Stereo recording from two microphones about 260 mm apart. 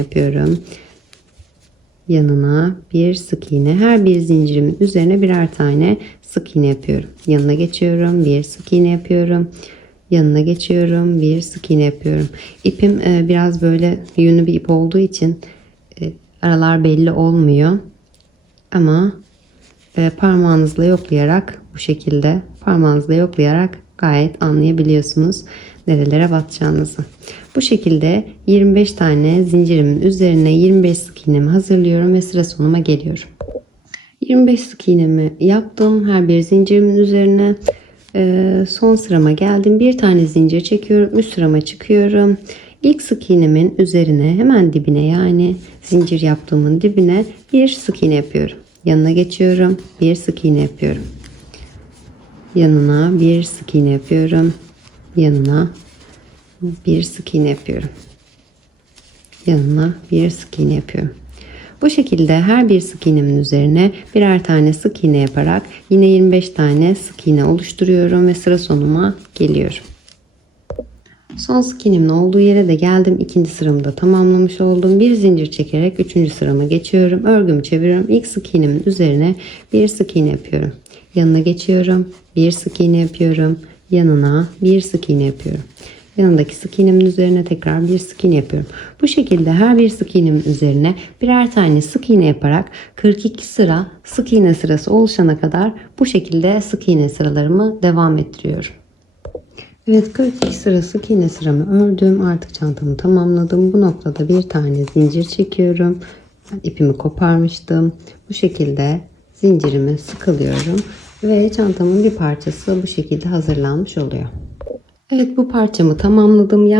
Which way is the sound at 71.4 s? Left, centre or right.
Centre.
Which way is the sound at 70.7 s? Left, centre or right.
Left.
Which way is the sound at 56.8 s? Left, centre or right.
Right.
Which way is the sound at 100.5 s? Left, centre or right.
Centre.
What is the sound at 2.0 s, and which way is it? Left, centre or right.
Speech, right.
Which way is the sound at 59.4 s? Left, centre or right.
Right.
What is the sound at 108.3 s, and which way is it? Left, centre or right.
Speech, centre.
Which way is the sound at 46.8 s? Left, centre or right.
Right.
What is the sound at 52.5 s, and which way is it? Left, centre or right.
Speech, right.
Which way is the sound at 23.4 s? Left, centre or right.
Right.